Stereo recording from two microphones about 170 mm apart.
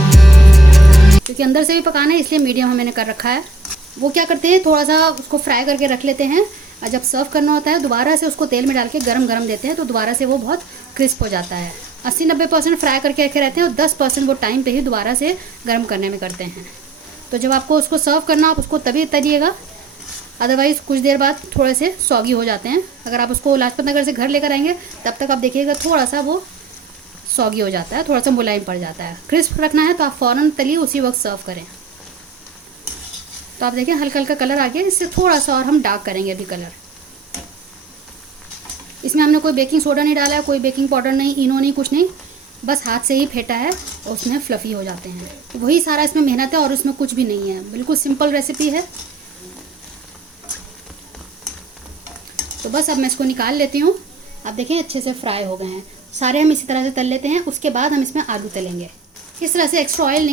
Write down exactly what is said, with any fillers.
क्योंकि अंदर से भी पकाना है, इसलिए मीडियम मैंने कर रखा है। वो क्या करते हैं, थोड़ा सा उसको फ्राई करके रख लेते हैं और जब सर्व करना होता है दोबारा से उसको तेल में डाल के गरम गरम देते हैं, तो दोबारा से वो बहुत क्रिस्प हो जाता है। अस्सी नब्बे परसेंट फ्राई करके रखे रहते हैं और दस परसेंट वो टाइम पे ही दोबारा से गर्म करने में करते हैं। तो जब आपको उसको सर्व करना आप उसको तभी तलिएगा, अदरवाइज़ कुछ देर बाद थोड़े से सॉगी हो जाते हैं। अगर आप उसको लाजपत नगर से घर लेकर आएंगे तब तक आप देखिएगा थोड़ा सा वो सॉगी हो जाता है, थोड़ा सा मुलायम पड़ जाता है। क्रिस्प रखना है तो आप फ़ौरन तलिए, उसी वक्त सर्व करें। तो आप देखें हल्का हल्का कलर आ गया, इससे थोड़ा सा और हम डार्क करेंगे अभी कलर। इसमें हमने कोई बेकिंग सोडा नहीं डाला है, कोई बेकिंग पाउडर नहीं, इनो नहीं, कुछ नहीं, बस हाथ से ही फेंटा है और उसमें फ्लफ़ी हो जाते हैं। तो वही सारा इसमें मेहनत है और उसमें कुछ भी नहीं है, बिल्कुल सिंपल रेसिपी है। तो बस अब मैं इसको निकाल लेती हूँ। आप देखें अच्छे से फ्राई हो गए हैं सारे। हम इसी तरह से तल लेते हैं, उसके बाद हम इसमें आलू तलेंगे। इस तरह से एक्स्ट्रा ऑयल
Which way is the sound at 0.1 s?
Centre (ahead or behind).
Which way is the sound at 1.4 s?
60° right (ahead or behind).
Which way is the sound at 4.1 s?
50° right (ahead or behind).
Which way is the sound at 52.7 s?
60° right (ahead or behind).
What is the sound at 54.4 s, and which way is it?
A woman's voice, 45° right (ahead or behind).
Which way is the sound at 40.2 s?
55° right (ahead or behind).